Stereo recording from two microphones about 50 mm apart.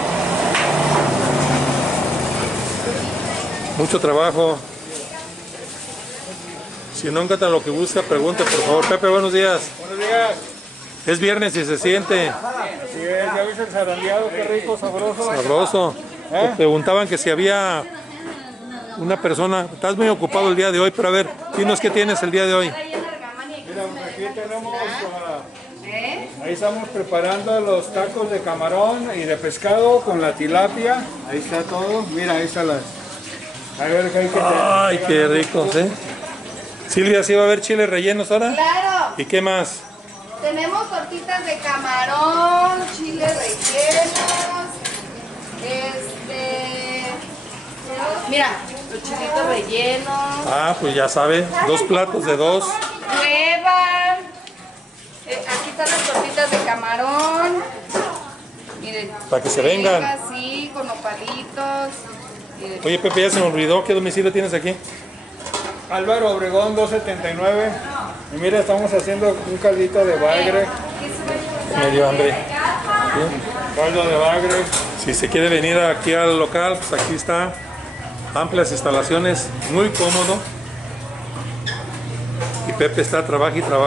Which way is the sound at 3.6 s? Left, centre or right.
Centre.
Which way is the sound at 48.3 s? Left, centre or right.
Centre.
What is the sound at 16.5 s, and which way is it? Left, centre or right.
A man's voice, centre.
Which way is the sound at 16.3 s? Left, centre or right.
Centre.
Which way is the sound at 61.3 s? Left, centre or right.
Centre.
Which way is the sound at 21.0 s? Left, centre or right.
Centre.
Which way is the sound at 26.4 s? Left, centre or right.
Centre.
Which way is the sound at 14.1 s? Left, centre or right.
Right.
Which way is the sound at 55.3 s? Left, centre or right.
Centre.